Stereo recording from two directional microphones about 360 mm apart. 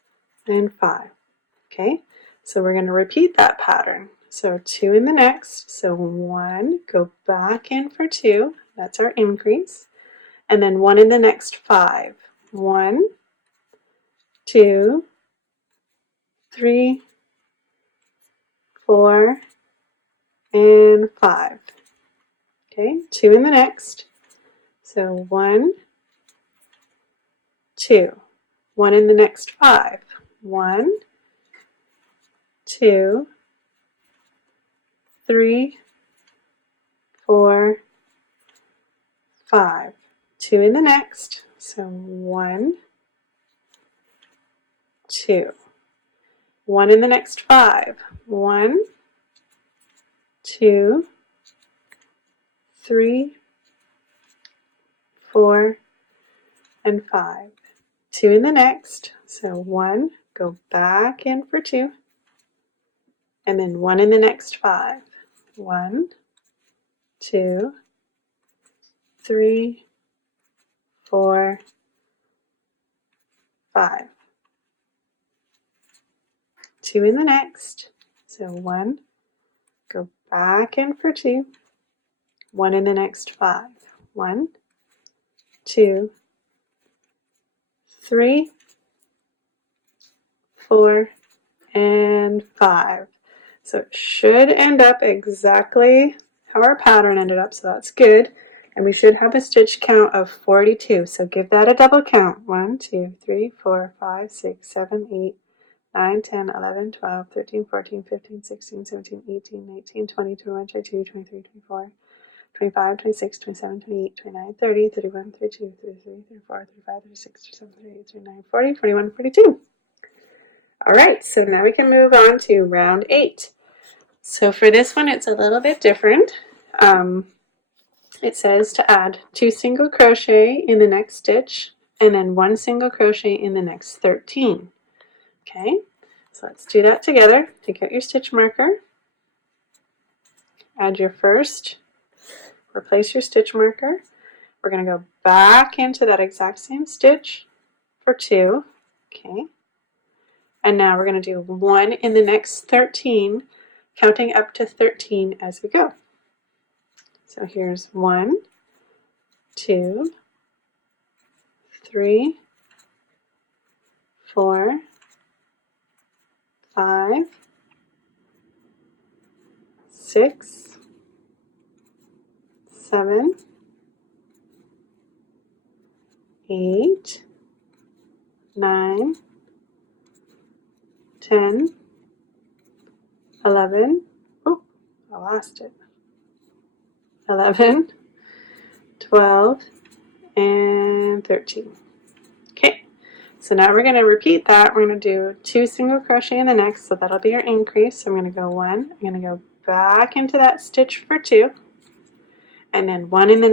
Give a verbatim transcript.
and five. Okay, so we're going to repeat that pattern. So two in the next, so one, go back in for two, that's our increase, and then one in the next five. One, two, three, four, and five. Okay, two in the next, so one, two, one in the next five. One, two, three, four, five. Two in the next, so one, two. One in the next five. One, two, three, four, and five. Two in the next, so one, go back in for two, and then one in the next five. One, two, three, four, five. Two in the next, so one, go back in for two, one in the next five. One, two, three, four, and five. So it should end up exactly how our pattern ended up, so that's good. And we should have a stitch count of forty-two, so give that a double count. one, two, three, four, five, six, seven, eight, nine, ten, eleven, twelve, thirteen, fourteen, fifteen, sixteen, seventeen, eighteen, nineteen, twenty, twenty-one, twenty-two, twenty-three, twenty-four, twenty-five, twenty-six, twenty-seven, twenty-eight, twenty-nine, thirty, thirty-one, thirty-two, thirty-three, thirty-four, thirty-five, thirty-six, thirty-seven, thirty-eight, thirty-nine, forty, forty-one, forty-two. All right, so now we can move on to round eight. So for this one, it's a little bit different. Um, it says to add two single crochet in the next stitch and then one single crochet in the next thirteen. Okay, so let's do that together. Take out your stitch marker, add your first, replace your stitch marker. We're going to go back into that exact same stitch for two. Okay, and now we're going to do one in the next thirteen, counting up to thirteen as we go. So here's one, two, three, four, five, six, seven, eight, nine, ten, eleven, oh, I lost it, eleven, twelve, and thirteen. Okay, so now we're going to repeat that. We're going to do two single crochet in the next, so that'll be your increase. So I'm going to go one, I'm going to go back into that stitch for two, and then one in the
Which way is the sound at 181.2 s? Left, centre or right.
Centre.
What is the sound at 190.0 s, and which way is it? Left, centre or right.
Speech, centre.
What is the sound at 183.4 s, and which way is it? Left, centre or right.
Speech, centre.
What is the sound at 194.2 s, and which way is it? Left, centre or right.
A woman's voice, centre.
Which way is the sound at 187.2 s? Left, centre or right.
Centre.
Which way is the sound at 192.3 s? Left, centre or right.
Centre.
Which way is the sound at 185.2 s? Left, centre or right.
Centre.